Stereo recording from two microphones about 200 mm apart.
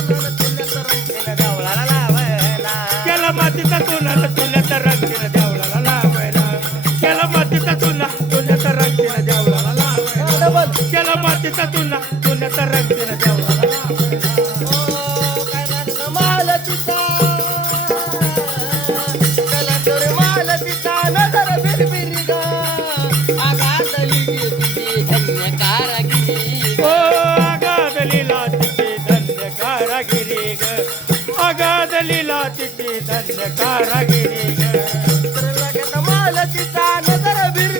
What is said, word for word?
देवळाला लावायला केला मातीचा चुना चुन्याचा रंग तिला देवळाला लावायला केला मातीचा चुना चुन्याचा रंग तिला देवळाला लावायला केला मातीचा चुना चुन्याचा रंग तिला देवळाला लीला तिची धन्य कारागिरी ग माल तिचा नजर बिर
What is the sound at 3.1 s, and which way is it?
Music, 5° right (ahead or behind).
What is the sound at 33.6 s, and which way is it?
Music, 5° right (ahead or behind).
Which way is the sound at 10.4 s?
15° right (ahead or behind).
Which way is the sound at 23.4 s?
30° left (ahead or behind).